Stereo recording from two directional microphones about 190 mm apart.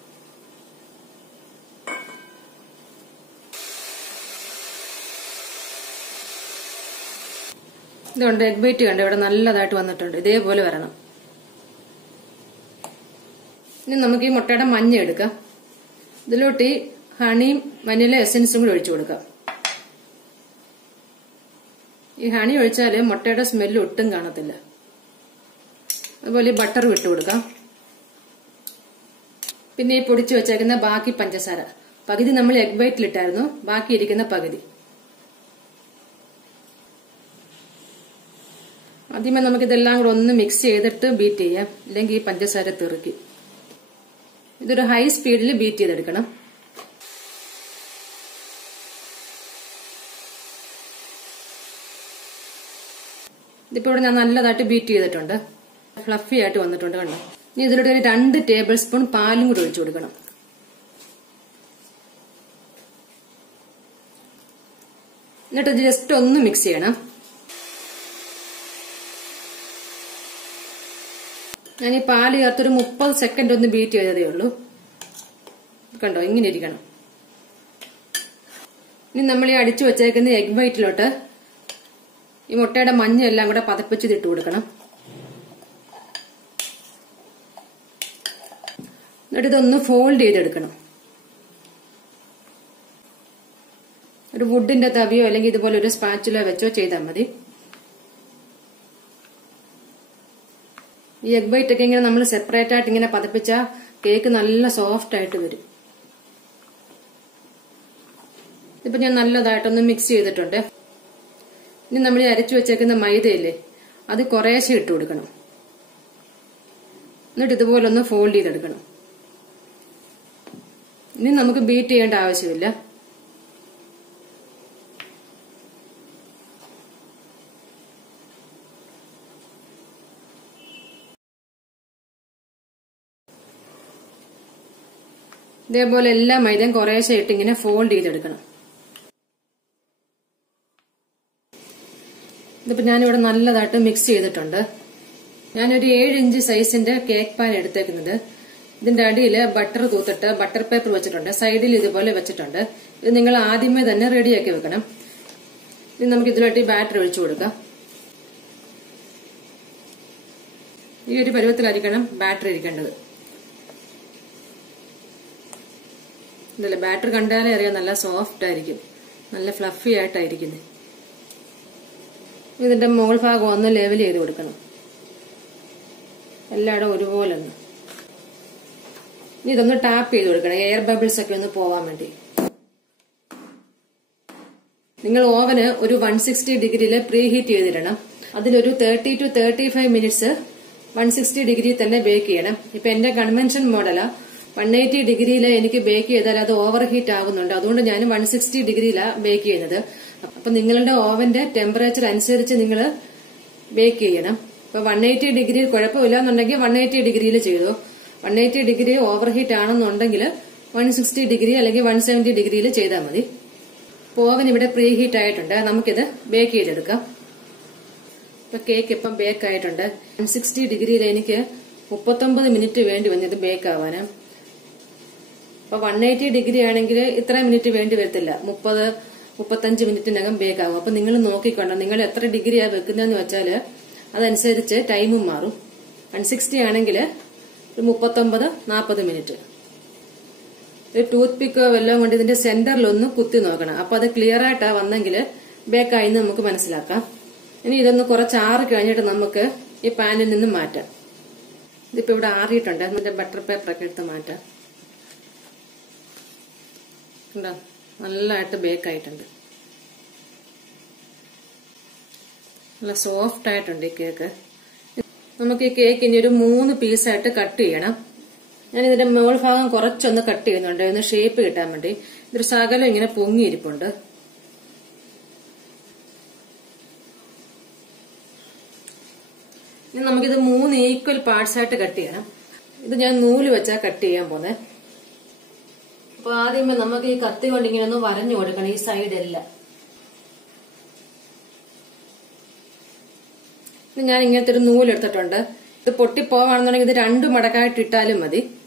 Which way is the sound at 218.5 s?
45° right (ahead or behind).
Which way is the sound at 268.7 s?
40° right (ahead or behind).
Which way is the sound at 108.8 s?
50° right (ahead or behind).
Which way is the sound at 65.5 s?
45° right (ahead or behind).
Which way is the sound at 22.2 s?
55° right (ahead or behind).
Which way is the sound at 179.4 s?
40° right (ahead or behind).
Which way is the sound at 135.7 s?
50° right (ahead or behind).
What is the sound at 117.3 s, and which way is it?
A woman's voice, 50° right (ahead or behind).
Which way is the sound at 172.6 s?
45° right (ahead or behind).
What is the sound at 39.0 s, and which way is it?
A woman's voice, 50° right (ahead or behind).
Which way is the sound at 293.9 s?
45° right (ahead or behind).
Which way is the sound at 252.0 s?
45° right (ahead or behind).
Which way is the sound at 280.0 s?
55° right (ahead or behind).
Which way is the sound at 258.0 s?
55° right (ahead or behind).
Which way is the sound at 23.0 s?
55° right (ahead or behind).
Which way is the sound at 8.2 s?
60° right (ahead or behind).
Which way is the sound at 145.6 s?
55° right (ahead or behind).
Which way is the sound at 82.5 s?
50° right (ahead or behind).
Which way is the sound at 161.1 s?
65° right (ahead or behind).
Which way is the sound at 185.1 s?
45° right (ahead or behind).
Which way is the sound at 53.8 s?
50° right (ahead or behind).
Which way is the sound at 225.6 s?
40° right (ahead or behind).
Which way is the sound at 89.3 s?
45° right (ahead or behind).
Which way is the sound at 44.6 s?
50° right (ahead or behind).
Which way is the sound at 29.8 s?
50° right (ahead or behind).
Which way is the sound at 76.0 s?
50° right (ahead or behind).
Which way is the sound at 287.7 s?
30° right (ahead or behind).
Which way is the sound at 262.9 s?
60° right (ahead or behind).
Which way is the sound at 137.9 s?
45° right (ahead or behind).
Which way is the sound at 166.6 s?
65° right (ahead or behind).